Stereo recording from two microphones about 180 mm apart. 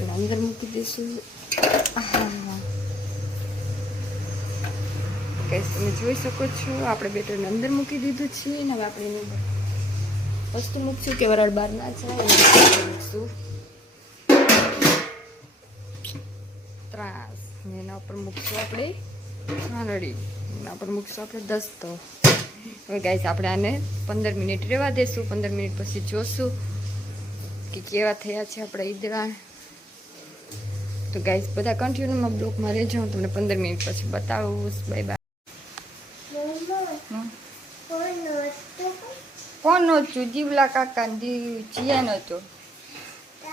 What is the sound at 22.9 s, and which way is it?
Speech, 5° left (ahead or behind).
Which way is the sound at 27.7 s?
15° left (ahead or behind).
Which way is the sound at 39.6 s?
5° right (ahead or behind).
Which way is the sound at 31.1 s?
10° left (ahead or behind).